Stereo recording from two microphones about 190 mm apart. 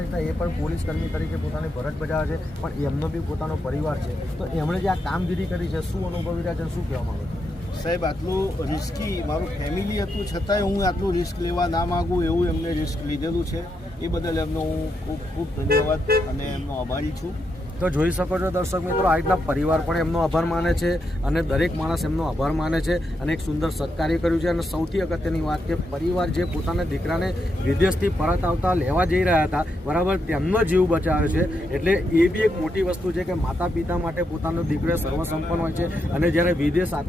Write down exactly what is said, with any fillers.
એ પણ પોલીસ કર્મી તરીકે પોતાની ફરજ બજાવે છે, પણ એમનો બી પોતાનો પરિવાર છે, તો એમણે જે આ કામગીરી કરી છે શું અનુભવી રહ્યા છે, શું કહેવા માંગો છો? સાહેબ, આટલું રિસ્કી મારું ફેમિલી હતું છતાંય હું આટલું રિસ્ક લેવા ના માગું એવું એમને રિસ્ક લીધેલું છે, એ બદલ એમનો હું ખૂબ ખૂબ ધન્યવાદ અને એમનો આભારી છું. તો જોઈ શકો છો દર્શક મિત્રો, આ રીતના પરિવાર પણ એમનો આભાર માને છે અને દરેક માણસ એમનો આભાર માને છે અને એક સુંદર સત્કાર્ય કર્યું છે. અને સૌથી અગત્યની વાત કે પરિવાર જે પોતાના દીકરાને વિદેશથી પરત આવતા લેવા જઈ રહ્યા હતા, બરાબર, તેમનો જીવ બચાવે છે, એટલે એ બી એક મોટી વસ્તુ છે કે માતા પિતા માટે પોતાનો દીકરો સર્વસંપન્ન હોય છે અને જ્યારે વિદેશ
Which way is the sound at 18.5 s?
10° right (ahead or behind).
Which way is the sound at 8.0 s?
15° left (ahead or behind).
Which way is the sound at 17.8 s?
5° right (ahead or behind).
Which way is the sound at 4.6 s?
5° left (ahead or behind).